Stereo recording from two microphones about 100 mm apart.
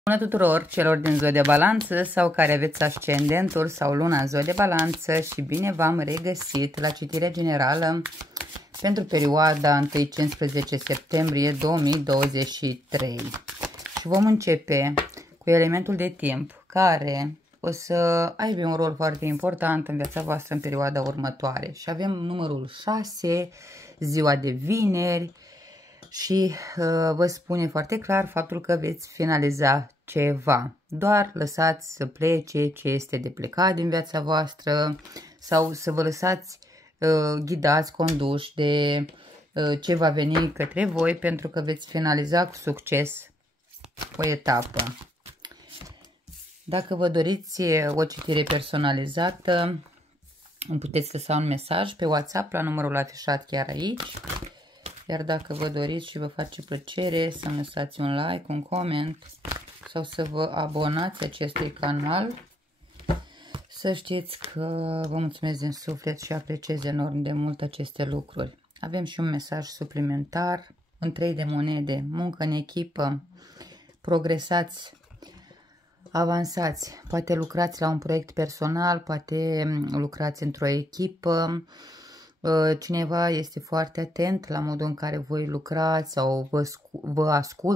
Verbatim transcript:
Bună tuturor celor din Zodia Balanță sau care aveți ascendentul sau luna Zodia Balanță și bine v-am regăsit la citire generală pentru perioada întâi cincisprezece septembrie două mii douăzeci și trei. Și vom începe cu elementul de timp, care o să aibă un rol foarte important în viața voastră în perioada următoare. Și avem numărul șase, ziua de vineri, și uh, vă spune foarte clar faptul că veți finaliza ceva. Doar lăsați să plece ce este de plecat din viața voastră sau să vă lăsați uh, ghidați, conduși de uh, ce va veni către voi, pentru că veți finaliza cu succes o etapă. Dacă vă doriți o citire personalizată, îmi puteți lăsa un mesaj pe WhatsApp la numărul afișat chiar aici. Iar dacă vă doriți și vă face plăcere să-mi lăsați un like, un comment sau să vă abonați acestui canal, să știți că vă mulțumesc din suflet și apreciez enorm de mult aceste lucruri. Avem și un mesaj suplimentar în trei de monede: muncă în echipă, progresați, avansați, poate lucrați la un proiect personal, poate lucrați într-o echipă. Cineva este foarte atent la modul în care voi lucrați sau vă, vă ascultă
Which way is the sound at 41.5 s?
45° right (ahead or behind).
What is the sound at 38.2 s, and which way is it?
Speech, 60° right (ahead or behind).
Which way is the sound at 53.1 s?
40° right (ahead or behind).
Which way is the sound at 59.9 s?
50° right (ahead or behind).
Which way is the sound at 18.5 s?
45° right (ahead or behind).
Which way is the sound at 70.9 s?
55° right (ahead or behind).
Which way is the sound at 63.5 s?
50° right (ahead or behind).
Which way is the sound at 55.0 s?
45° right (ahead or behind).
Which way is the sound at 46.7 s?
60° right (ahead or behind).